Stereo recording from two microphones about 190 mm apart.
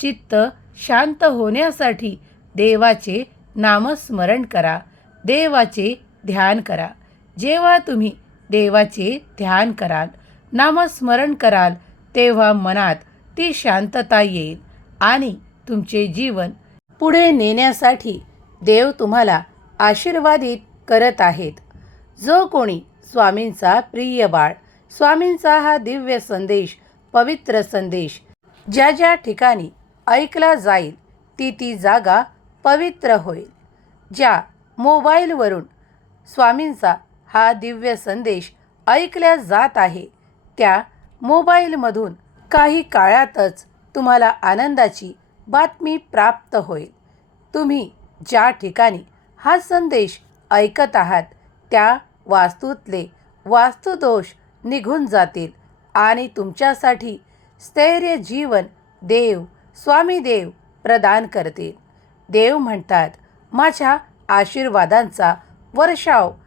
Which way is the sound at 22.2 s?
10° left (ahead or behind).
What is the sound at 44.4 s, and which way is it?
A woman's voice, 20° left (ahead or behind).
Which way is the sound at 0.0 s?
10° left (ahead or behind).